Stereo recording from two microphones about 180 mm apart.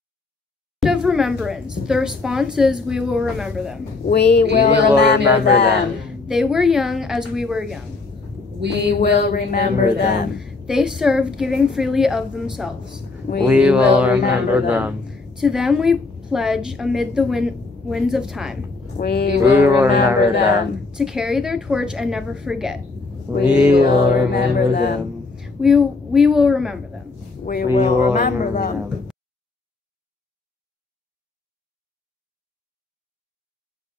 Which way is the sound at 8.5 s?
70° right (ahead or behind).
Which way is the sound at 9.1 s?
55° left (ahead or behind).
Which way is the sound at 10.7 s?
5° right (ahead or behind).